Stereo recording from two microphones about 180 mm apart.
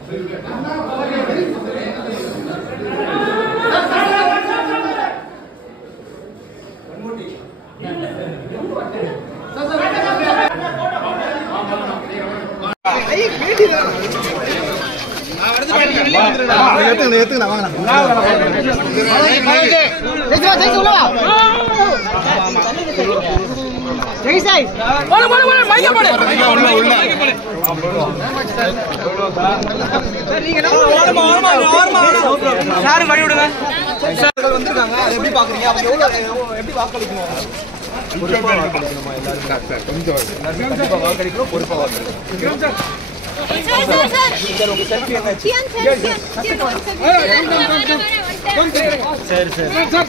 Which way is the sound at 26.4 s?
40° left (ahead or behind).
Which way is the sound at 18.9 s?
55° left (ahead or behind).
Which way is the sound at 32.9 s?
10° left (ahead or behind).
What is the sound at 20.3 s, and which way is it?
Speech, 20° left (ahead or behind).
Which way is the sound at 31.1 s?
35° left (ahead or behind).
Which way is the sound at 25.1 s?
20° left (ahead or behind).